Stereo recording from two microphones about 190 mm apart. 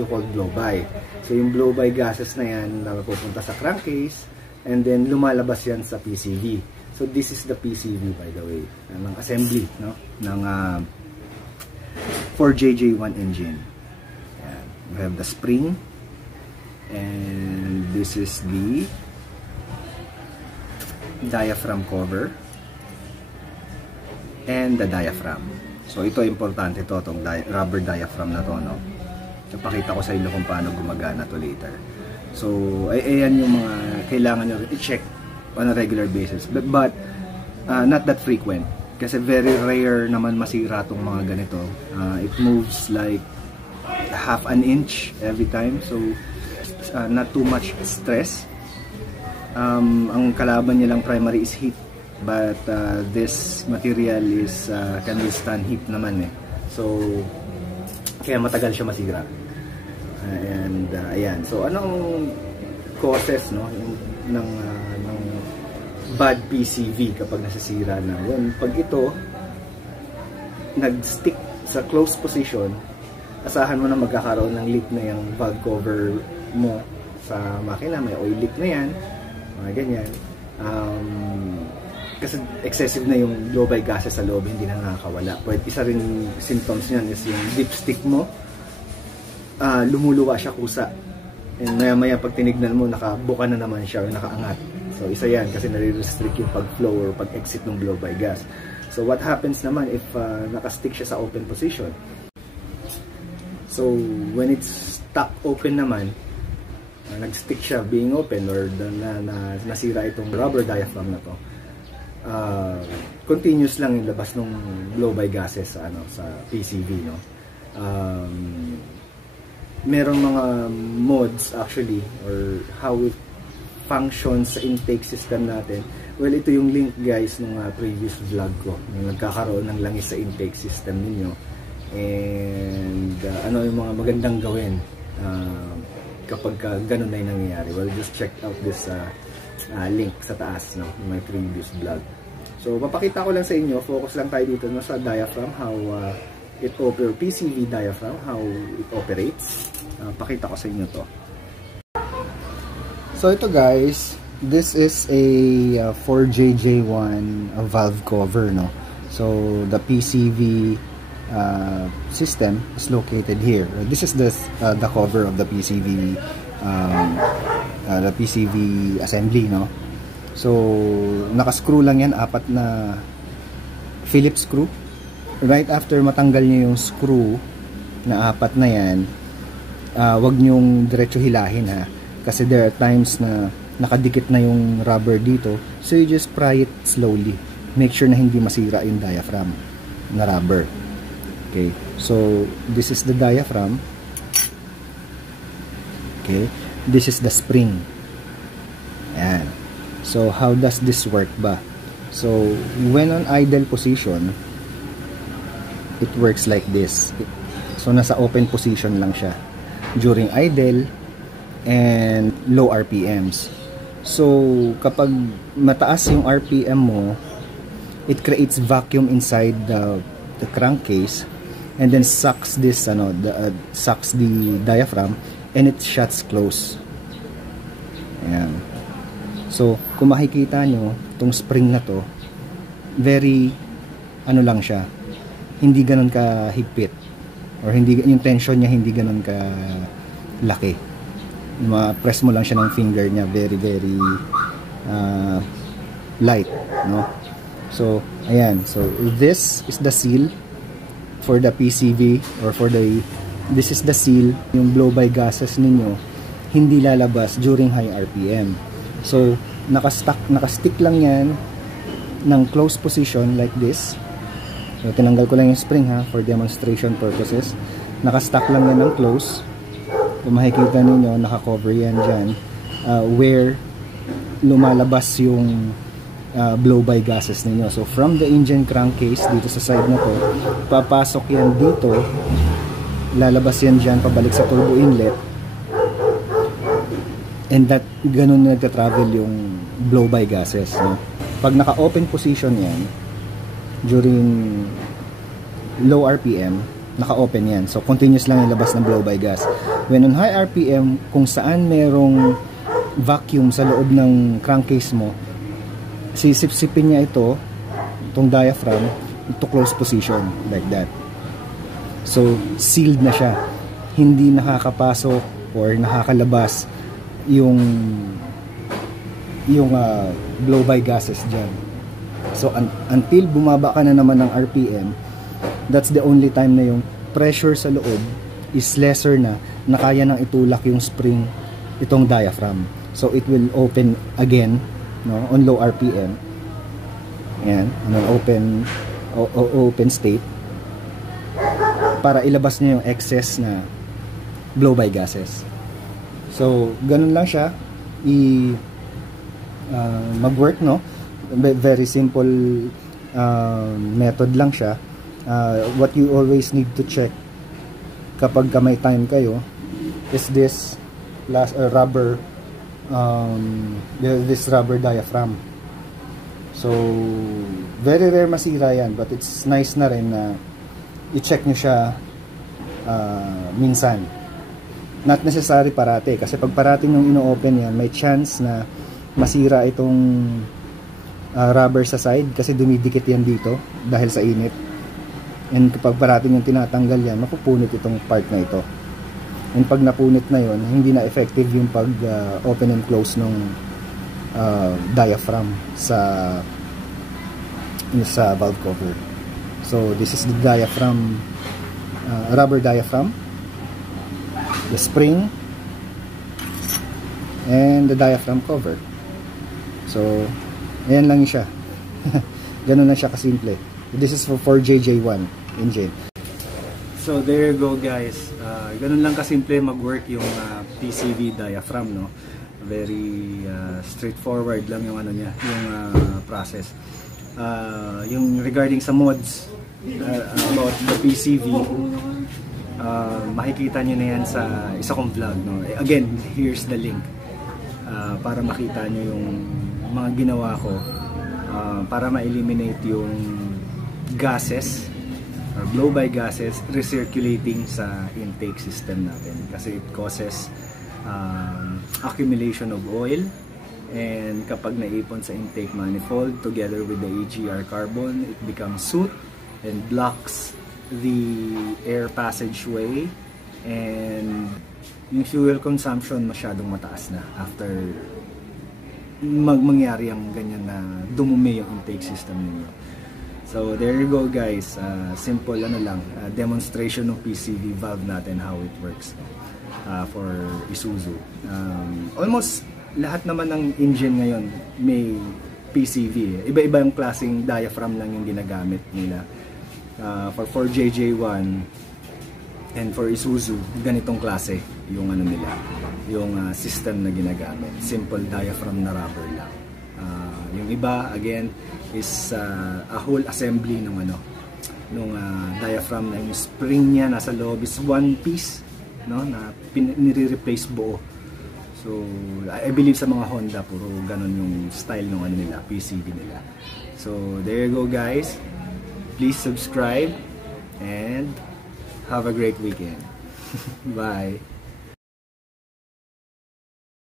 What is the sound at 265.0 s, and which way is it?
Speech, 25° right (ahead or behind).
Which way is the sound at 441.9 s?
Centre (ahead or behind).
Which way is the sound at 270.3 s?
30° right (ahead or behind).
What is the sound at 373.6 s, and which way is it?
Speech, 25° right (ahead or behind).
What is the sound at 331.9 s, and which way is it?
Speech, 30° right (ahead or behind).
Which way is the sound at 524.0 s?
5° left (ahead or behind).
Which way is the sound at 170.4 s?
25° right (ahead or behind).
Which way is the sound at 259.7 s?
25° right (ahead or behind).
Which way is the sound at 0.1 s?
10° left (ahead or behind).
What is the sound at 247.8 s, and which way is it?
Speech, 20° right (ahead or behind).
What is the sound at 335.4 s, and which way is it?
Speech, 25° right (ahead or behind).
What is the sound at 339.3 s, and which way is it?
Speech, 25° right (ahead or behind).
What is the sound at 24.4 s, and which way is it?
Speech, centre (ahead or behind).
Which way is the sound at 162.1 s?
25° right (ahead or behind).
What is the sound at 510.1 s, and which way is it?
Speech, centre (ahead or behind).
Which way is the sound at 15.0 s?
Centre (ahead or behind).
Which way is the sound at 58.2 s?
5° left (ahead or behind).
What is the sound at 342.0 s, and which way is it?
Speech, 25° right (ahead or behind).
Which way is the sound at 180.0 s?
25° right (ahead or behind).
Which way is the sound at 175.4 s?
30° right (ahead or behind).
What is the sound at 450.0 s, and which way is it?
Speech, centre (ahead or behind).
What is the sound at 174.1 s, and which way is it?
Speech, 25° right (ahead or behind).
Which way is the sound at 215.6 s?
25° right (ahead or behind).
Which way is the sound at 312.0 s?
30° right (ahead or behind).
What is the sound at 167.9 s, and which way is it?
Speech, 30° right (ahead or behind).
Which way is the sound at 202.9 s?
25° right (ahead or behind).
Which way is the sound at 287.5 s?
30° right (ahead or behind).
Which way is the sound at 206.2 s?
30° right (ahead or behind).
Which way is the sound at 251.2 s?
30° right (ahead or behind).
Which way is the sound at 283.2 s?
30° right (ahead or behind).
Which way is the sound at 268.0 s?
25° right (ahead or behind).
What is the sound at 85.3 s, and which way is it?
Speech, 10° left (ahead or behind).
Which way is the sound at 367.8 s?
25° right (ahead or behind).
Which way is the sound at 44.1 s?
5° left (ahead or behind).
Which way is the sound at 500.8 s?
Centre (ahead or behind).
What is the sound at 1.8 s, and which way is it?
Speech, 10° left (ahead or behind).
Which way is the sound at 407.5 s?
25° right (ahead or behind).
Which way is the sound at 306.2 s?
30° right (ahead or behind).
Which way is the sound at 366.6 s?
30° right (ahead or behind).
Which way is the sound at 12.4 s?
5° left (ahead or behind).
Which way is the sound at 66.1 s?
5° left (ahead or behind).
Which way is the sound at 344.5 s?
30° right (ahead or behind).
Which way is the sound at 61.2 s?
10° left (ahead or behind).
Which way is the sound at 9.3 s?
10° left (ahead or behind).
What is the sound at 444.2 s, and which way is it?
Speech, centre (ahead or behind).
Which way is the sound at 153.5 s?
30° right (ahead or behind).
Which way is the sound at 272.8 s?
25° right (ahead or behind).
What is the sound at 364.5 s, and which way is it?
Speech, 25° right (ahead or behind).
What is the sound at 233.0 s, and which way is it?
Speech, 30° right (ahead or behind).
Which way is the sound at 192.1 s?
25° right (ahead or behind).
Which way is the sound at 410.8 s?
20° right (ahead or behind).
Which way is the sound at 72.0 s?
10° left (ahead or behind).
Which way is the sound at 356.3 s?
20° right (ahead or behind).